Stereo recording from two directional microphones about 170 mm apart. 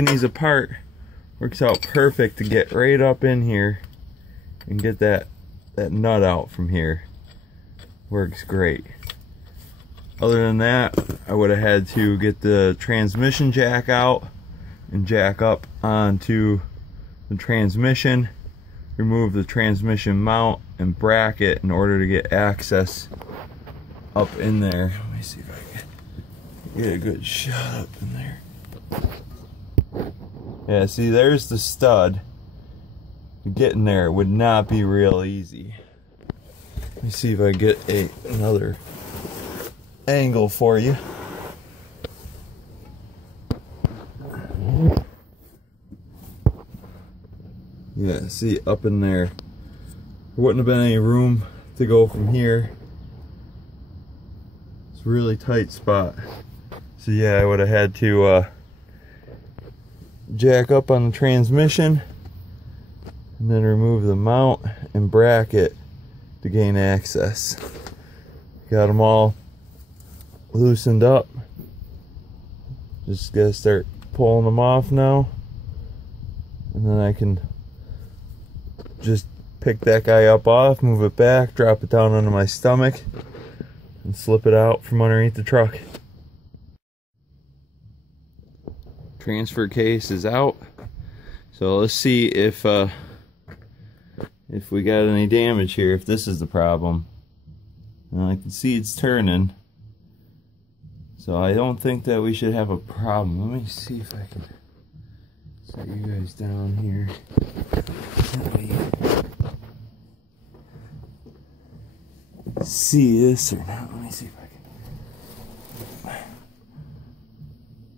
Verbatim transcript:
these apart works out perfect to get right up in here and get that that nut out from here. Works great. Other than that, I would have had to get the transmission jack out and jack up onto the transmission, remove the transmission mount and bracket in order to get access up in there. Let me see if I can get a good shot up in there. Yeah, see, there's the stud. Getting there would not be real easy. Let me see if I get a another angle for you. Yeah, see, up in there. There wouldn't have been any room to go from here. It's a really tight spot. So yeah, I would have had to uh, jack up on the transmission and then remove the mount and bracket to gain access. Got them all loosened up. Just gotta start pulling them off now, and then I can just pick that guy up off, move it back, drop it down onto my stomach, and slip it out from underneath the truck. Transfer case is out, so let's see if uh, if we got any damage here, if this is the problem. Now I can see it's turning, so I don't think that we should have a problem. Let me see if I can set you guys down here. Let me see this or not. Let me see if I can.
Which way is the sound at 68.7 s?
20° right (ahead or behind).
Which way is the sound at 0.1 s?
Centre (ahead or behind).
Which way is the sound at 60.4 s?
5° right (ahead or behind).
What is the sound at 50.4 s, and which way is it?
Speech, 35° left (ahead or behind).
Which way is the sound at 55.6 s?
Centre (ahead or behind).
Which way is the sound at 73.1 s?
25° right (ahead or behind).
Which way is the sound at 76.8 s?
25° right (ahead or behind).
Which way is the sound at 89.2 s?
10° left (ahead or behind).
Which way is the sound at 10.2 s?
5° left (ahead or behind).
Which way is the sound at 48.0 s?
40° left (ahead or behind).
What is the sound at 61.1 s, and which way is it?
Speech, 15° right (ahead or behind).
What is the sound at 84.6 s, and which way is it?
Speech, 30° right (ahead or behind).